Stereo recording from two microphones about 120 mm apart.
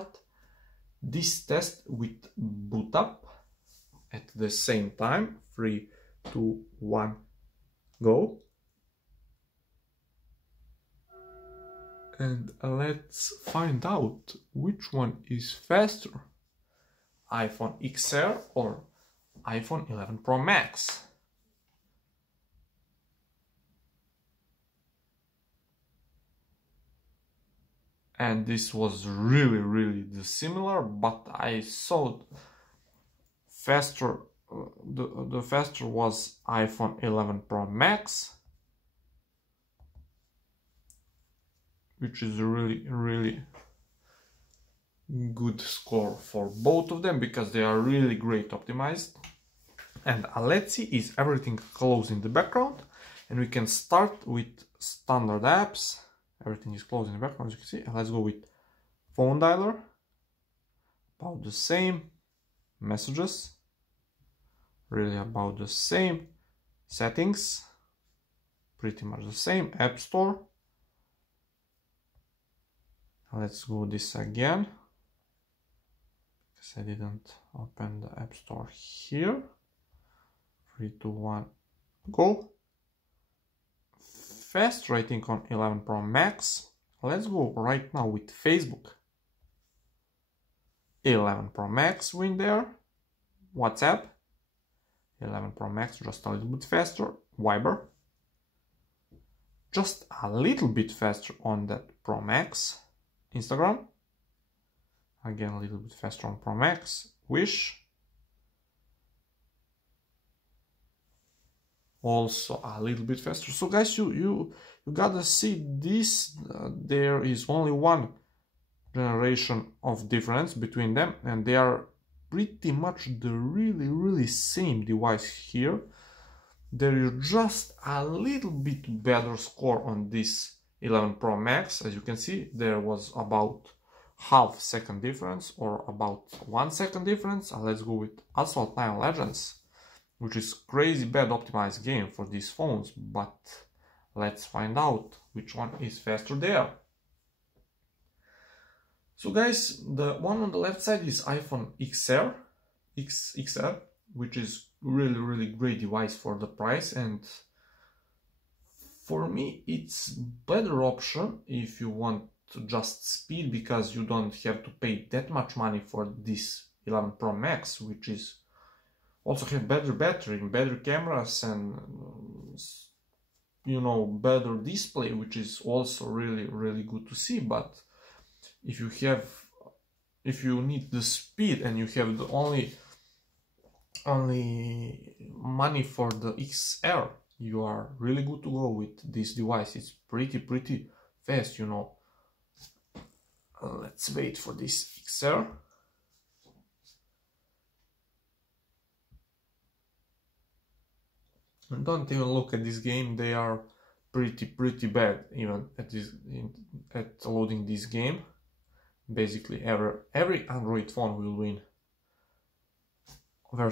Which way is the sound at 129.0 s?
10° right (ahead or behind).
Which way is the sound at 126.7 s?
35° left (ahead or behind).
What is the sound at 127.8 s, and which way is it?
Speech, 5° left (ahead or behind).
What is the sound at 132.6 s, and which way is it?
Speech, 20° right (ahead or behind).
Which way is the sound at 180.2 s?
10° right (ahead or behind).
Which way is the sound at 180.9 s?
Centre (ahead or behind).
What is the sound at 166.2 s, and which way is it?
Speech, 25° right (ahead or behind).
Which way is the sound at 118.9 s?
35° left (ahead or behind).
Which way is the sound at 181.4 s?
20° left (ahead or behind).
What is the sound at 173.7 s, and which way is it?
Speech, 30° right (ahead or behind).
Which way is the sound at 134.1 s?
25° left (ahead or behind).